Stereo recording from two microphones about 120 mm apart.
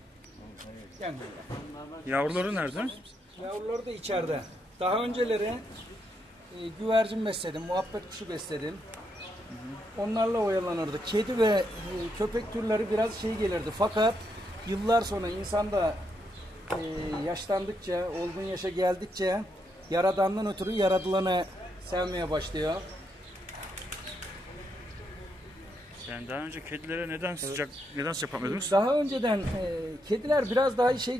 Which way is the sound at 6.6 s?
45° right (ahead or behind).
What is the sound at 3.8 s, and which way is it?
A man's voice, 55° right (ahead or behind).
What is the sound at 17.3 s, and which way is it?
Speech, 30° right (ahead or behind).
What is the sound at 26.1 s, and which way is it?
Speech, 15° right (ahead or behind).